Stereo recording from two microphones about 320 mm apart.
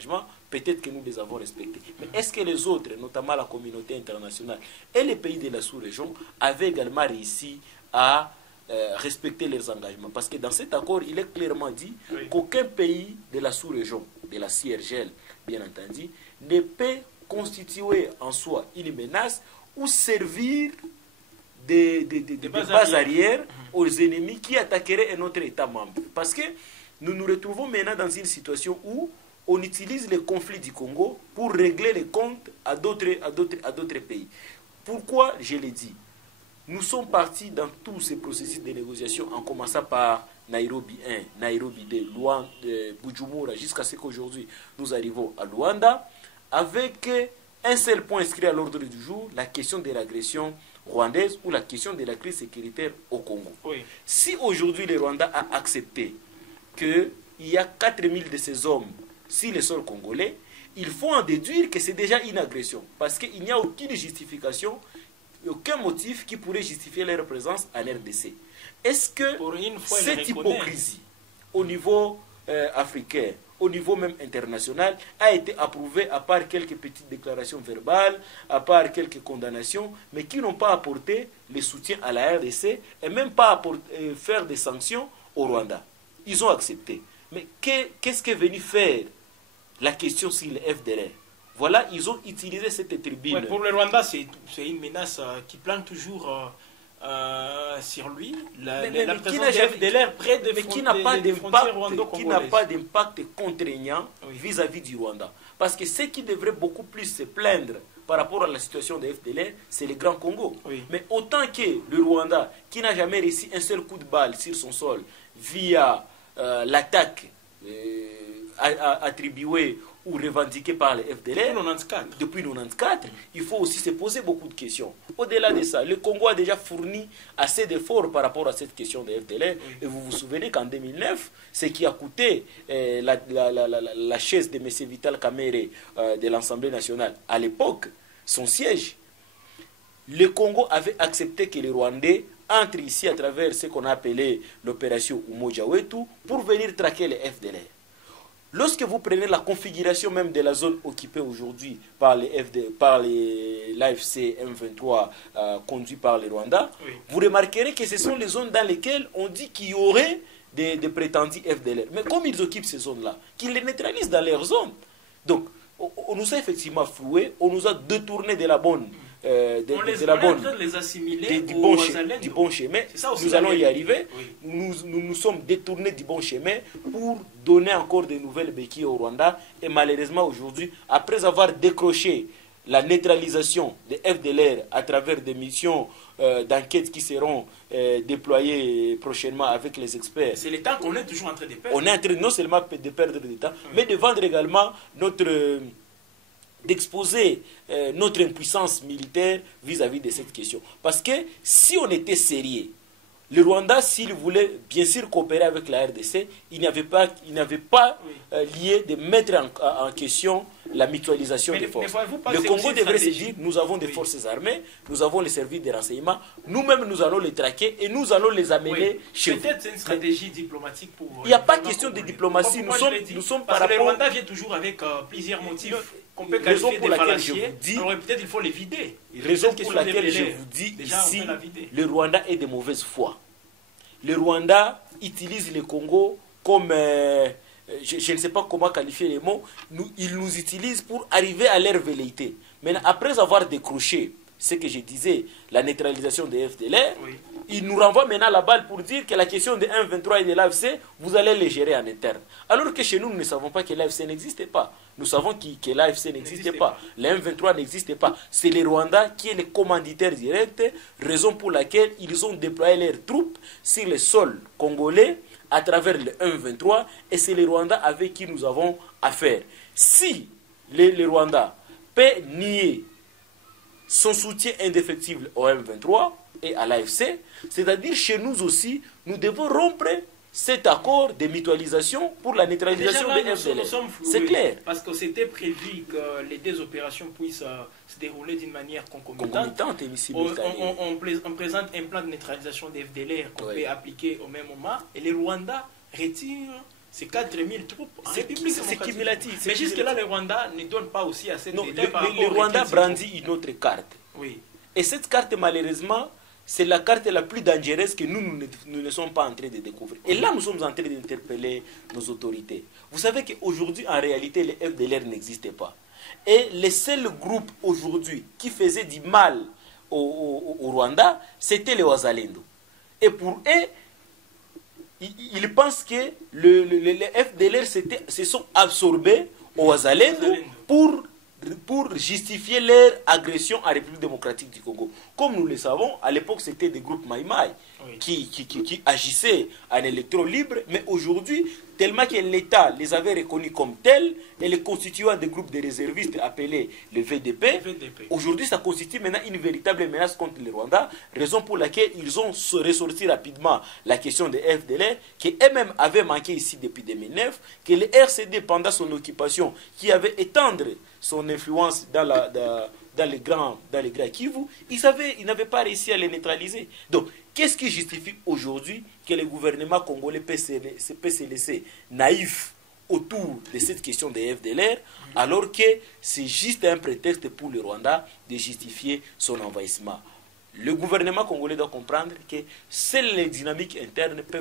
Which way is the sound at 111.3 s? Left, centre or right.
Centre.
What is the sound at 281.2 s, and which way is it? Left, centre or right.
Speech, centre.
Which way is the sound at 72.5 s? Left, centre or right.
Centre.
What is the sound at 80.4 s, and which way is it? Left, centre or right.
A man's voice, centre.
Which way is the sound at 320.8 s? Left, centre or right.
Centre.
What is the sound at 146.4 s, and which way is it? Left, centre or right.
Speech, centre.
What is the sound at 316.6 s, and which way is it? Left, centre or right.
Speech, centre.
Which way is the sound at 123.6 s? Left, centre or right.
Centre.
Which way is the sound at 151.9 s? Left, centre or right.
Centre.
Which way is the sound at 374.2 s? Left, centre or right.
Centre.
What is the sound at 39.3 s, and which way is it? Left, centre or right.
A man's voice, centre.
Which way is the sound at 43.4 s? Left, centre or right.
Centre.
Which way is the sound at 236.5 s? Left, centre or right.
Centre.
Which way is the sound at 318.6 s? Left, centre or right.
Centre.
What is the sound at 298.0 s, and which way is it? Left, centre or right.
Speech, centre.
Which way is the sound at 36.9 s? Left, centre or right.
Centre.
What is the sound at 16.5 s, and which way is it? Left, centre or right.
Speech, centre.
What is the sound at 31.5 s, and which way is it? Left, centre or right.
A man's voice, centre.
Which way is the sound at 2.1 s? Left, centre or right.
Centre.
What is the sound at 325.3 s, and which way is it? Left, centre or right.
Speech, centre.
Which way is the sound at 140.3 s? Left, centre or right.
Right.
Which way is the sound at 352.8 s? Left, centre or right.
Centre.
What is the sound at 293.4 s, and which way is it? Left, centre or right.
Speech, centre.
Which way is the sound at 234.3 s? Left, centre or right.
Centre.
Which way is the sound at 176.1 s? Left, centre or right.
Right.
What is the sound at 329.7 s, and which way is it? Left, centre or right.
Speech, centre.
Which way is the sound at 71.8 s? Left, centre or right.
Right.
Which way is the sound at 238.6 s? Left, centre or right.
Centre.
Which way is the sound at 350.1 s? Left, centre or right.
Centre.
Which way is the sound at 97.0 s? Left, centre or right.
Centre.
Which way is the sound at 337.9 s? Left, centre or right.
Centre.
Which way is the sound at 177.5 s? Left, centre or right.
Centre.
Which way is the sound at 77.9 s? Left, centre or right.
Centre.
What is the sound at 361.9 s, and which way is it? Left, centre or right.
Speech, centre.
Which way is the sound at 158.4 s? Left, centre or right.
Centre.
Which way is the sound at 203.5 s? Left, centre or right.
Centre.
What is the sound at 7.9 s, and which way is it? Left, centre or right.
Speech, centre.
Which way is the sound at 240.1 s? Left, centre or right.
Centre.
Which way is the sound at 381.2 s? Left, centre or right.
Centre.